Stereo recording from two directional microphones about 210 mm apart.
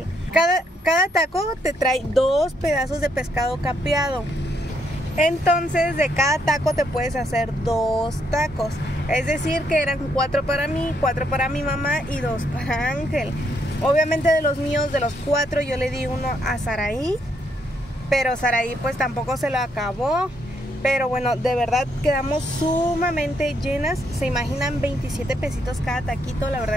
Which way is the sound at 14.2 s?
40° left (ahead or behind).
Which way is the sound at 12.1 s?
5° left (ahead or behind).